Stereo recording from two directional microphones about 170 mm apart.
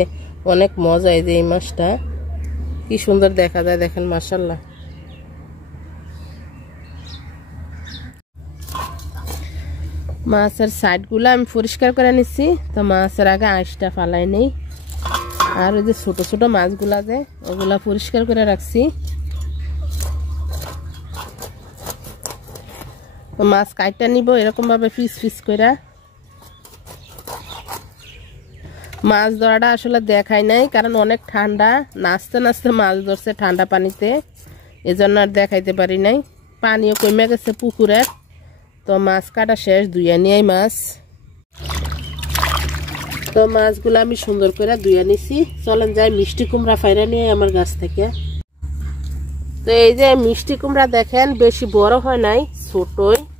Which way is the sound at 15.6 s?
60° left (ahead or behind).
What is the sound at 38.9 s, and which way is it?
Speech, 90° left.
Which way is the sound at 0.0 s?
50° left (ahead or behind).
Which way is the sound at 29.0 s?
90° left.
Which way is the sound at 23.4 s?
90° left.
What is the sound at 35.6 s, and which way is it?
Speech, 90° left.